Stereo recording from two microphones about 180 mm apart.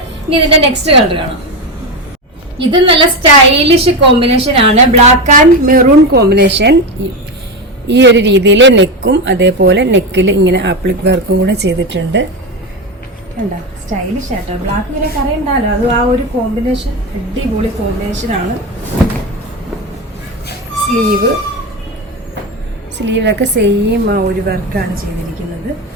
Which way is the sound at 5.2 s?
50° right (ahead or behind).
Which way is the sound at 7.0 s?
75° right (ahead or behind).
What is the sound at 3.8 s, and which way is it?
A woman's voice, 30° right (ahead or behind).